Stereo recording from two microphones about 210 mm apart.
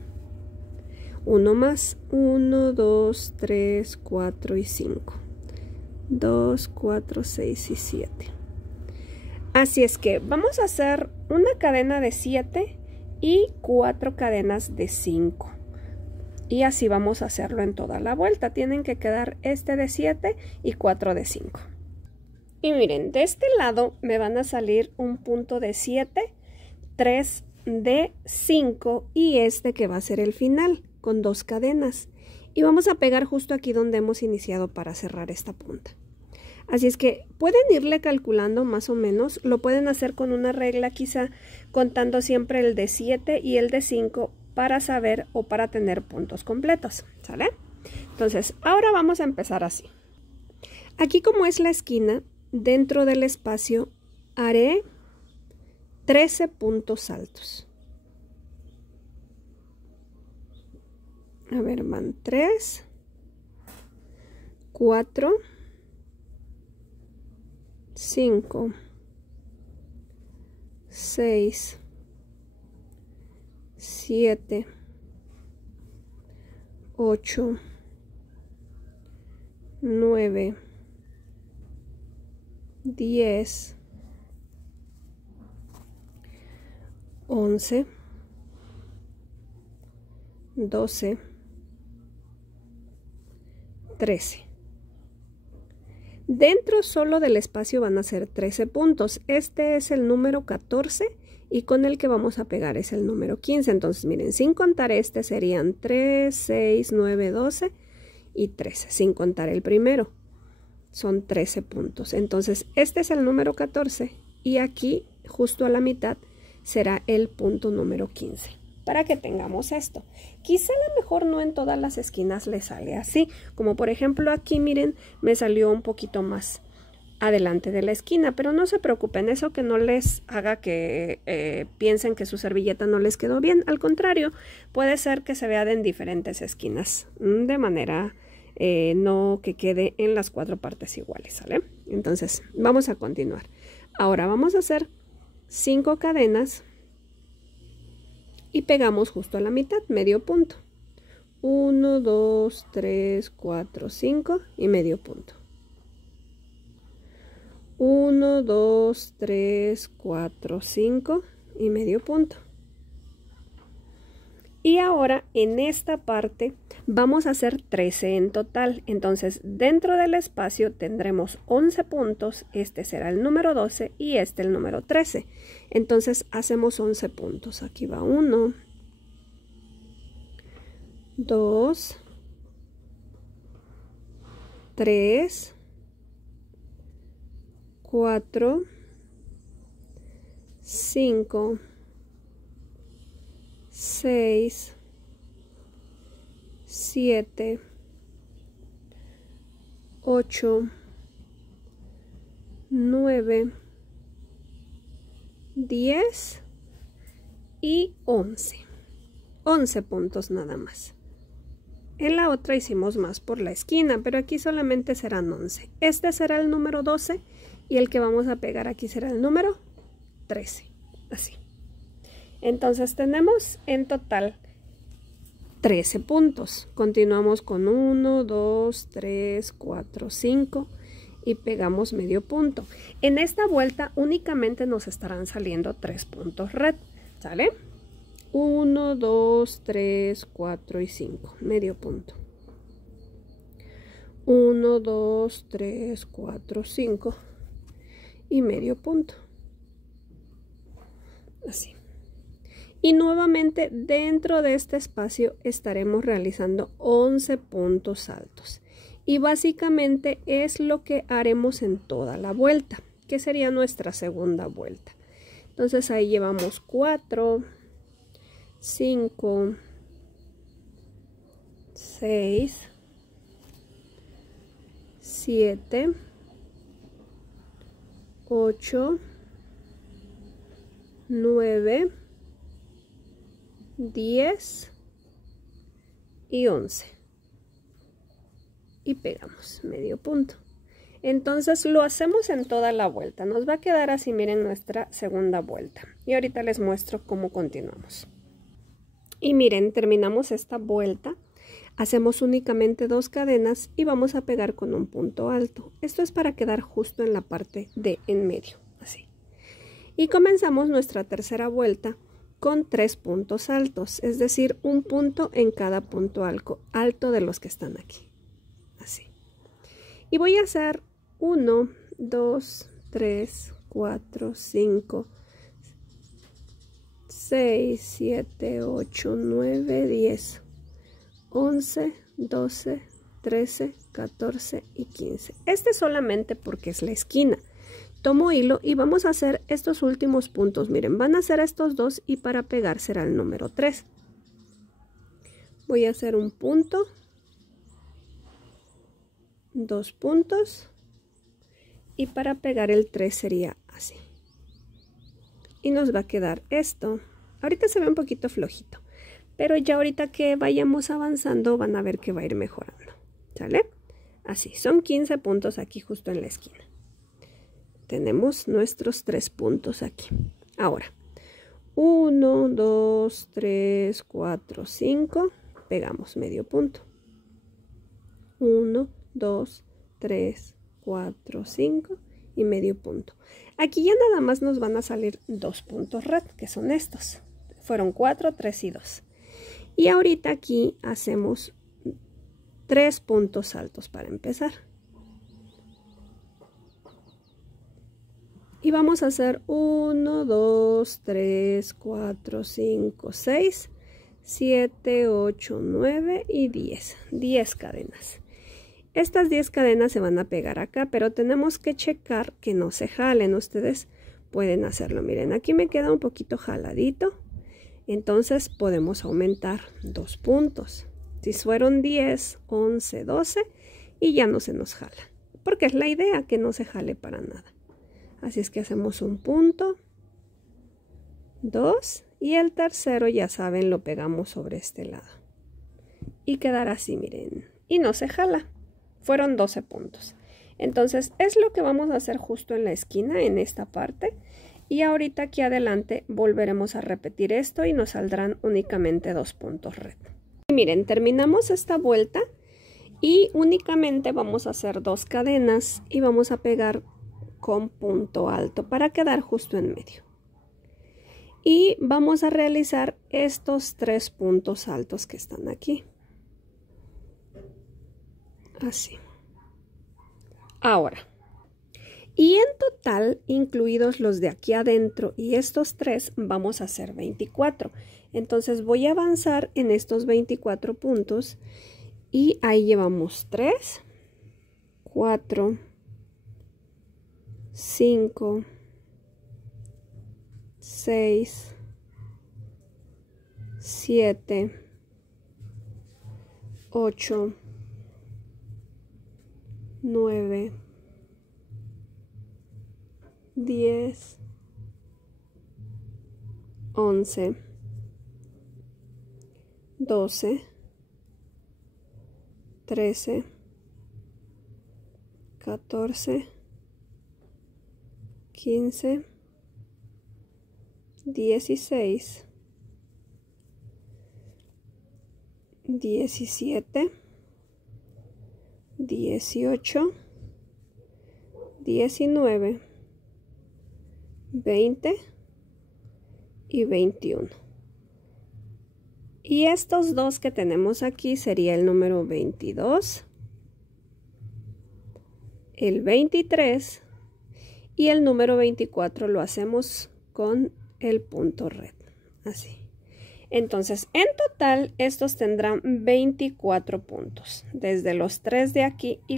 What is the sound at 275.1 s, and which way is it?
A woman's voice, 15° left (ahead or behind).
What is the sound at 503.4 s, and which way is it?
A woman's voice, 15° left (ahead or behind).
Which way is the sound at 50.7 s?
15° left (ahead or behind).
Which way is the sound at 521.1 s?
10° left (ahead or behind).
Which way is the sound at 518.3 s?
15° left (ahead or behind).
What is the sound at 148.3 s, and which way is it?
Mantra, 15° left (ahead or behind).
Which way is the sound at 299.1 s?
10° left (ahead or behind).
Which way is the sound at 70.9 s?
15° left (ahead or behind).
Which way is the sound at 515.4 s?
15° left (ahead or behind).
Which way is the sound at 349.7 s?
15° left (ahead or behind).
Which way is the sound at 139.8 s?
5° left (ahead or behind).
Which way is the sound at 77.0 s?
20° left (ahead or behind).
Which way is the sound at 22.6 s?
5° right (ahead or behind).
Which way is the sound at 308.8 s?
10° left (ahead or behind).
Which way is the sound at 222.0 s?
10° left (ahead or behind).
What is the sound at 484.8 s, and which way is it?
A woman's voice, 15° left (ahead or behind).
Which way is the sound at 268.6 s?
15° left (ahead or behind).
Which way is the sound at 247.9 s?
15° left (ahead or behind).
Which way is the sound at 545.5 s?
15° left (ahead or behind).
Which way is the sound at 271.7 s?
10° left (ahead or behind).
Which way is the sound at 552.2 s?
15° left (ahead or behind).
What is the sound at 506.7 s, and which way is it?
A woman's voice, 10° left (ahead or behind).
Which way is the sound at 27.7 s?
5° left (ahead or behind).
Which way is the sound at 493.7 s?
15° left (ahead or behind).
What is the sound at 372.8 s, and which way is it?
A woman's voice, 15° left (ahead or behind).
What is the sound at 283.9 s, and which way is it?
Speech, 15° left (ahead or behind).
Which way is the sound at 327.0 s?
15° left (ahead or behind).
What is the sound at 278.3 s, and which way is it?
Speech, 15° left (ahead or behind).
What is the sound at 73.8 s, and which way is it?
A woman's voice, 15° left (ahead or behind).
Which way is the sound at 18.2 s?
5° left (ahead or behind).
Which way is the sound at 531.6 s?
15° left (ahead or behind).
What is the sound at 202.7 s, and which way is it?
A woman's voice, 15° left (ahead or behind).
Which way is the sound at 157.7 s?
20° left (ahead or behind).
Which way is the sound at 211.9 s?
10° left (ahead or behind).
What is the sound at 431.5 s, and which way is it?
Speech, 15° left (ahead or behind).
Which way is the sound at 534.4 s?
15° left (ahead or behind).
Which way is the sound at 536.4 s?
15° left (ahead or behind).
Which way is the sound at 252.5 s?
20° left (ahead or behind).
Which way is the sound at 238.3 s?
25° left (ahead or behind).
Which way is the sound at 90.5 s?
15° left (ahead or behind).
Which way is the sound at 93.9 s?
15° left (ahead or behind).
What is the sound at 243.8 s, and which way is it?
Mantra, 25° left (ahead or behind).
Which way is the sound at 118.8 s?
25° left (ahead or behind).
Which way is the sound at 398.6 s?
15° left (ahead or behind).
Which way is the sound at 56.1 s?
15° left (ahead or behind).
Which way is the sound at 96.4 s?
15° left (ahead or behind).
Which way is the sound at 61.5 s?
15° left (ahead or behind).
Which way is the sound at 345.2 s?
15° left (ahead or behind).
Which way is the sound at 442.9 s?
5° left (ahead or behind).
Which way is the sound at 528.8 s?
10° left (ahead or behind).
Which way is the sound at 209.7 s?
15° left (ahead or behind).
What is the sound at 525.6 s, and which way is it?
A woman's voice, 15° left (ahead or behind).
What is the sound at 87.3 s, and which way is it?
Speech, 15° left (ahead or behind).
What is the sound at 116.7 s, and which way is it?
Speech, 15° left (ahead or behind).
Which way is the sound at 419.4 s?
10° left (ahead or behind).